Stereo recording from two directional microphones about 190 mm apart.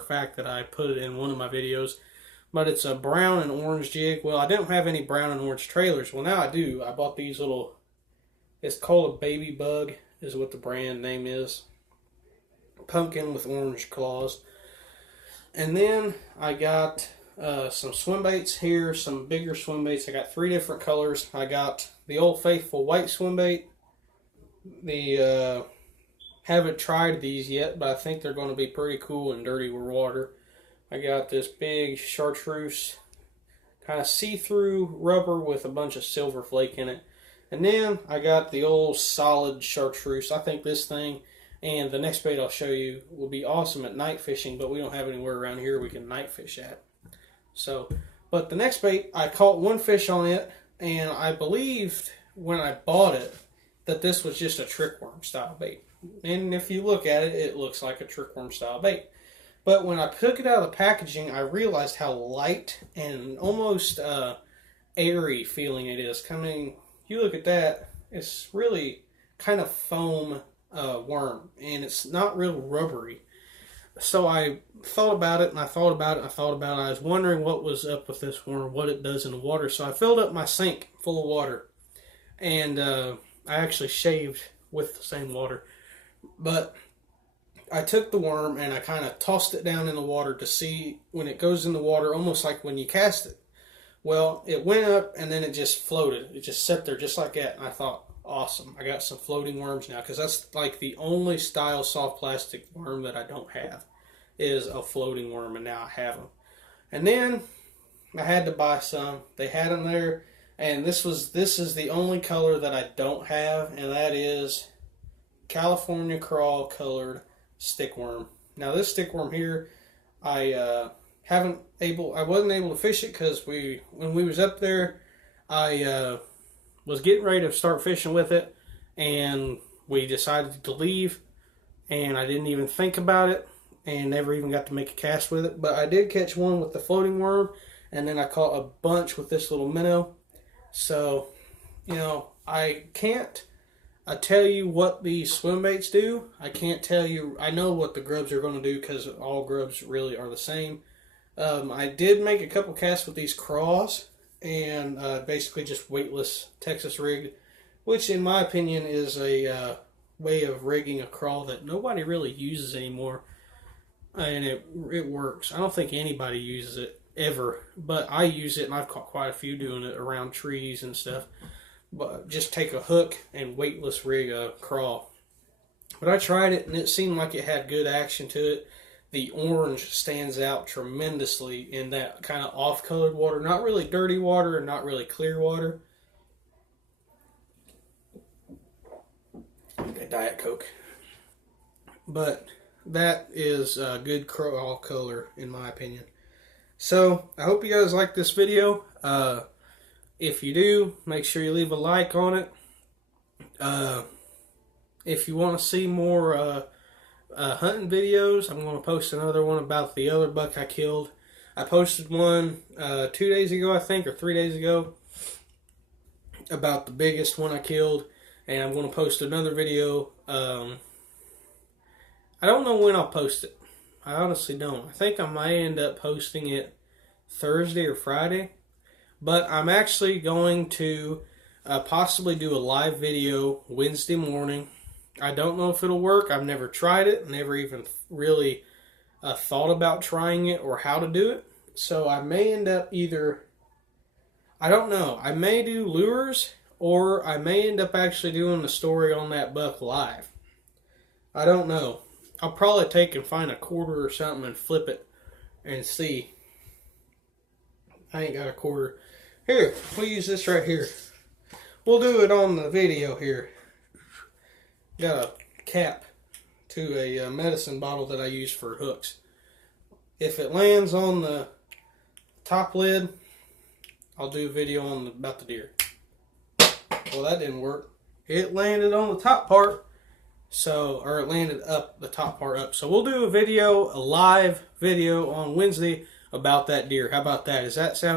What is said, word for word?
fact that I put it in one of my videos. But it's a brown and orange jig. Well, I didn't have any brown and orange trailers. Well, now I do. I bought these little, it's called a Baby Bug, is what the brand name is. Pumpkin with orange claws. And then I got uh, some swim baits here, some bigger swim baits. I got three different colors. I got the Old Faithful white swim bait. The, uh, haven't tried these yet, but I think they're going to be pretty cool and dirty with water. I got this big chartreuse, kind of see-through rubber with a bunch of silver flake in it. And then I got the old solid chartreuse. I think this thing and the next bait I'll show you will be awesome at night fishing, but we don't have anywhere around here we can night fish at. So, but the next bait, I caught one fish on it, and I believed when I bought it that this was just a trickworm style bait. And if you look at it, it looks like a trickworm style bait. But when I took it out of the packaging, I realized how light and almost uh, airy feeling it is. Coming, you look at that, it's really kind of foam uh, worm, and it's not real rubbery. So I thought about it, and I thought about it, and I thought about it. I was wondering what was up with this worm, what it does in the water. So I filled up my sink full of water, and uh, I actually shaved with the same water. But I took the worm and I kind of tossed it down in the water to see when it goes in the water, almost like when you cast it. Well, it went up and then it just floated. It just sat there just like that. And I thought, awesome, I got some floating worms now. Because that's like the only style soft plastic worm that I don't have is a floating worm, and now I have them. And then I had to buy some. They had them there, and this was this is the only color that I don't have, and that is California Crawl colored stickworm. Now this stickworm here, I uh, haven't able, I wasn't able to fish it because we, when we was up there, I uh, was getting ready to start fishing with it, and we decided to leave, and I didn't even think about it, and never even got to make a cast with it. But I did catch one with the floating worm, and then I caught a bunch with this little minnow. So, you know, I can't I tell you what these swim baits do. I can't tell you, I know what the grubs are going to do because all grubs really are the same. Um, I did make a couple casts with these craws, and uh, basically just weightless Texas rigged, which in my opinion is a uh, way of rigging a crawl that nobody really uses anymore. And it, it works. I don't think anybody uses it ever, but I use it, and I've caught quite a few doing it around trees and stuff. But just take a hook and weightless rig a crawl. But I tried it, and it seemed like it had good action to it. The orange stands out tremendously in that kind of off-colored water. Not really dirty water and not really clear water. A Diet Coke. But that is a good crawl color in my opinion. So I hope you guys like this video. Uh, if you do, make sure you leave a like on it. Uh, if you want to see more uh, uh, hunting videos, I'm going to post another one about the other buck I killed. I posted one uh, two days ago, I think, or three days ago, about the biggest one I killed. And I'm going to post another video. Um, I don't know when I'll post it. I honestly don't. I think I might end up posting it Thursday or Friday. But I'm actually going to uh, possibly do a live video Wednesday morning. I don't know if it'll work. I've never tried it. Never even really uh, thought about trying it or how to do it. So I may end up either... I don't know. I may do lures, or I may end up actually doing the story on that buck live. I don't know. I'll probably take and find a quarter or something and flip it and see. I ain't got a quarter. Here, we'll use this right here. We'll do it on the video here. Got a cap to a medicine bottle that I use for hooks. If it lands on the top lid, I'll do a video on the, about the deer. Well, that didn't work. It landed on the top part. So, or it landed up, the top part up. So we'll do a video, a live video on Wednesday about that deer. How about that? Does that sound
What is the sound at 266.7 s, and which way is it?
Speech, 20° right (ahead or behind).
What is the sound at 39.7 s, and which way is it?
Speech, 40° right (ahead or behind).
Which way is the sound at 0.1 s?
20° right (ahead or behind).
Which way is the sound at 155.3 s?
20° right (ahead or behind).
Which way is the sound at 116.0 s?
20° right (ahead or behind).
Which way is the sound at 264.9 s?
20° right (ahead or behind).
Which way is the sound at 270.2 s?
20° right (ahead or behind).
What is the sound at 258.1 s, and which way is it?
Speech, 10° right (ahead or behind).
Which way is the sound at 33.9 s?
15° right (ahead or behind).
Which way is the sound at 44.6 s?
20° right (ahead or behind).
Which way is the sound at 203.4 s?
20° right (ahead or behind).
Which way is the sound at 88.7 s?
20° right (ahead or behind).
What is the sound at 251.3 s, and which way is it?
A man's voice, 20° right (ahead or behind).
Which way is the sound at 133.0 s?
20° right (ahead or behind).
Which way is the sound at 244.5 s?
15° right (ahead or behind).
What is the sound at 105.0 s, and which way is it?
Speech, 20° right (ahead or behind).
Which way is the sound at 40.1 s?
25° right (ahead or behind).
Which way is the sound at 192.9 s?
20° right (ahead or behind).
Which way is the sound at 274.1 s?
20° right (ahead or behind).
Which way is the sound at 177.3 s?
15° right (ahead or behind).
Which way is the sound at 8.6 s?
15° right (ahead or behind).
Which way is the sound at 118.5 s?
20° right (ahead or behind).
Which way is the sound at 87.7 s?
15° right (ahead or behind).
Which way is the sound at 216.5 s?
20° right (ahead or behind).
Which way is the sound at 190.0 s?
20° right (ahead or behind).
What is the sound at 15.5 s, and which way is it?
Speech, 25° right (ahead or behind).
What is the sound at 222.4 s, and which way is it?
Speech, 20° right (ahead or behind).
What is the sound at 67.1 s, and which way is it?
Speech, 20° right (ahead or behind).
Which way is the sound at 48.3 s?
20° right (ahead or behind).